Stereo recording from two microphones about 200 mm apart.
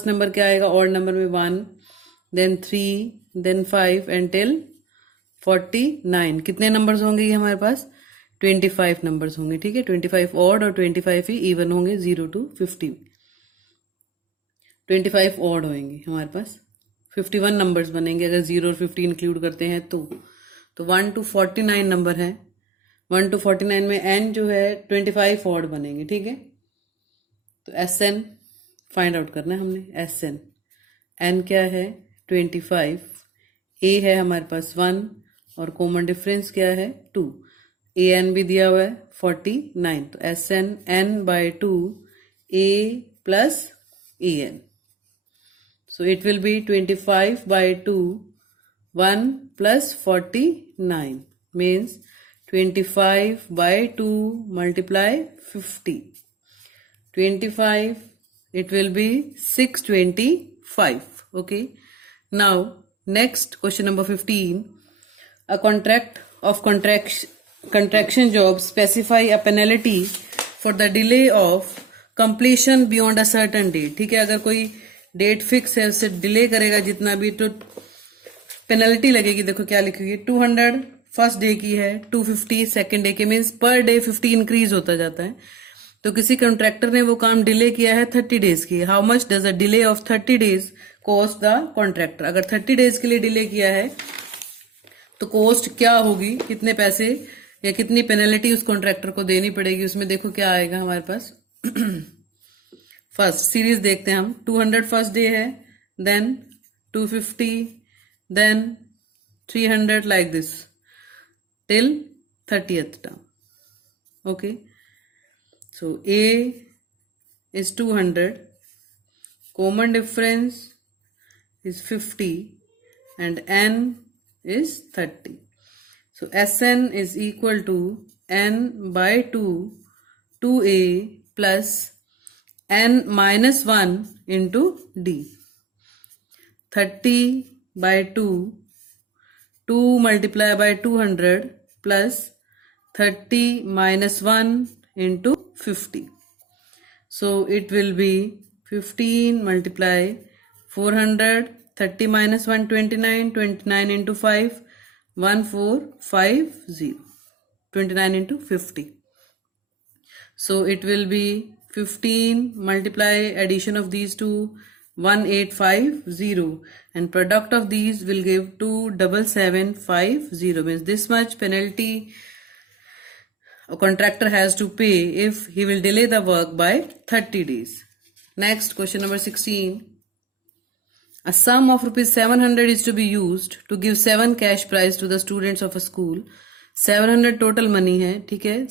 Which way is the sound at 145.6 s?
55° right (ahead or behind).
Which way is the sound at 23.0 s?
40° right (ahead or behind).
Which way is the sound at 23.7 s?
40° right (ahead or behind).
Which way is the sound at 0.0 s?
40° right (ahead or behind).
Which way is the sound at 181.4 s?
50° right (ahead or behind).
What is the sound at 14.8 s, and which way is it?
Speech, 40° right (ahead or behind).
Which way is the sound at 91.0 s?
45° right (ahead or behind).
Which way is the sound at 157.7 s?
55° right (ahead or behind).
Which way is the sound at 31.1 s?
40° right (ahead or behind).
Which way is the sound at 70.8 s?
50° right (ahead or behind).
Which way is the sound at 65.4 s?
30° right (ahead or behind).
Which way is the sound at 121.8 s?
50° right (ahead or behind).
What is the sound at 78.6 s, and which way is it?
Speech, 55° right (ahead or behind).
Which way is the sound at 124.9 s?
50° right (ahead or behind).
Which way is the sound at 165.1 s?
55° right (ahead or behind).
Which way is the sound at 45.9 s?
40° right (ahead or behind).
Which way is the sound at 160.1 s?
50° right (ahead or behind).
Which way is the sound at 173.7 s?
50° right (ahead or behind).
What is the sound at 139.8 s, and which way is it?
Speech, 50° right (ahead or behind).